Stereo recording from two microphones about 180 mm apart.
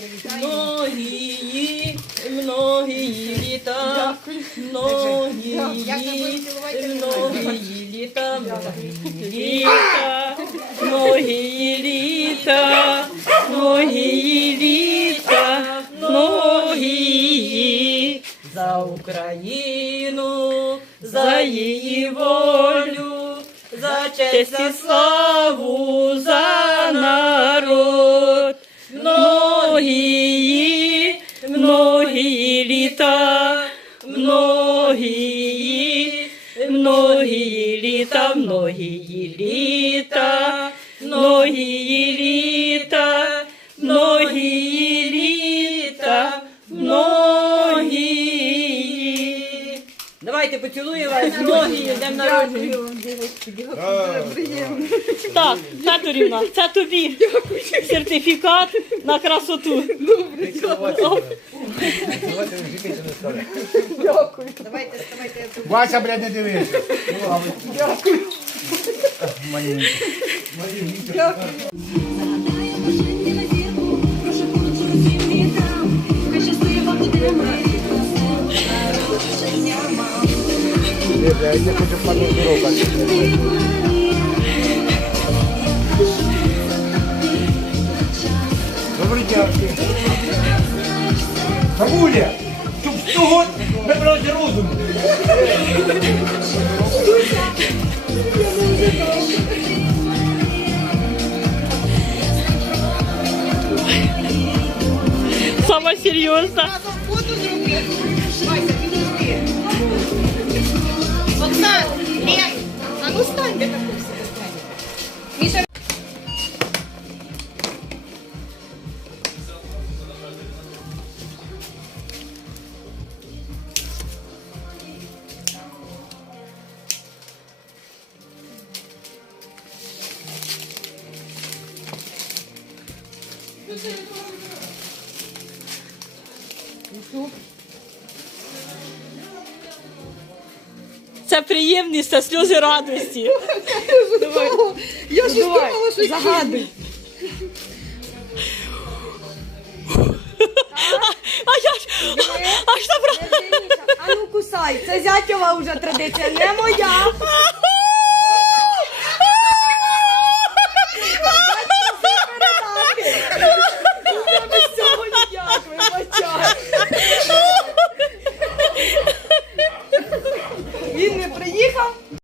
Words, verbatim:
Многії, многії літа, многії, многії літа, многії літа, многії літа, многії літа, многії за Україну, за її волю, за честь і славу, за народ. Многії, многії літа, многії, многії літа, многії літа, многії літа, многії літа, многії. Давайте поцілуємо вас, многії, днем народження. Так, Федорівна, це тобі сертифікат на красоту. Добре, дякую. Дякую. Давайте, ставайте. Вася, блядь, не дивися. Дякую. Дякую. Я не хочу падать дорогу. Добрий день. Бабуля, щоб всього набралося розуму. Сама серйозна. Фото зробити. Вася, підійди. Оксан, Лень, а ну стань, де такой все достань. Миша. Це приємність, це сльози радості. Давай. Я ж думала, що загадуй. А я ж аж забрала. А ну кусай, це зятєва вже традиція, не моя. Він не приїхав.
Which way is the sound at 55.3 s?
5° left (ahead or behind).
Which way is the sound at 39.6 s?
Centre (ahead or behind).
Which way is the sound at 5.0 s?
10° left (ahead or behind).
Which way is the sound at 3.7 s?
Centre (ahead or behind).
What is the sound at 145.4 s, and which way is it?
A woman's voice, 5° right (ahead or behind).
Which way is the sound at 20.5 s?
5° left (ahead or behind).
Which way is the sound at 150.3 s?
5° left (ahead or behind).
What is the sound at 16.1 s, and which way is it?
Chant, 5° right (ahead or behind).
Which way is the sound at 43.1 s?
Centre (ahead or behind).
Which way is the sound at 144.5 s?
25° right (ahead or behind).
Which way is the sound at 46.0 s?
Centre (ahead or behind).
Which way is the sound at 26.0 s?
Centre (ahead or behind).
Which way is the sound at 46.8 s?
Centre (ahead or behind).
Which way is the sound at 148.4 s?
10° left (ahead or behind).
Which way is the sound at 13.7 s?
5° right (ahead or behind).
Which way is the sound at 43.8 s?
Centre (ahead or behind).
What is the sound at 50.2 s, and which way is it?
A man's voice, 10° right (ahead or behind).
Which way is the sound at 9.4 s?
Centre (ahead or behind).